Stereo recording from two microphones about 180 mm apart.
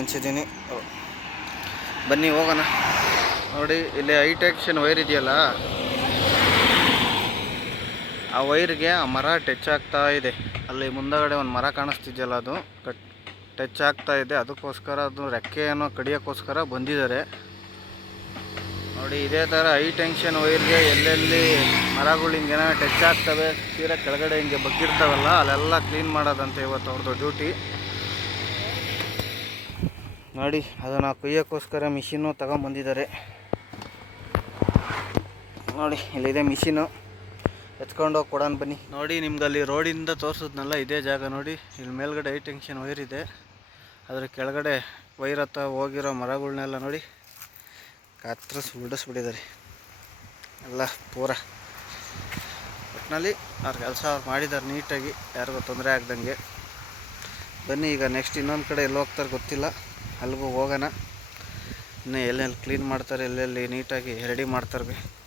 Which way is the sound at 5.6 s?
35° left (ahead or behind).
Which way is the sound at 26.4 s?
15° left (ahead or behind).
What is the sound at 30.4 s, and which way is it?
Speech, 15° right (ahead or behind).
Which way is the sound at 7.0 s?
40° right (ahead or behind).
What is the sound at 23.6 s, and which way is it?
Speech, 90° right.